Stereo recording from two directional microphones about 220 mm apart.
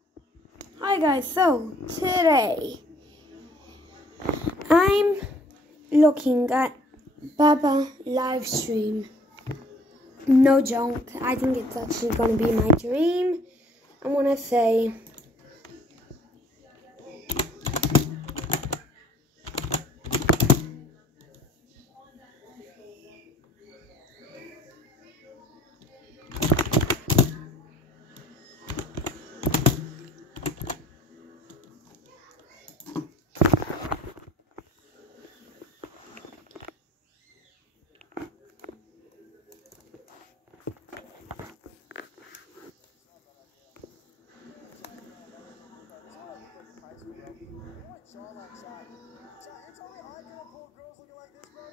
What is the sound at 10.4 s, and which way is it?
A child's voice, 5° right (ahead or behind).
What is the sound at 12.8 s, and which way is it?
A child's voice, 5° right (ahead or behind).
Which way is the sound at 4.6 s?
5° right (ahead or behind).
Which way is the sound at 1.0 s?
15° right (ahead or behind).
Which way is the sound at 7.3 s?
20° right (ahead or behind).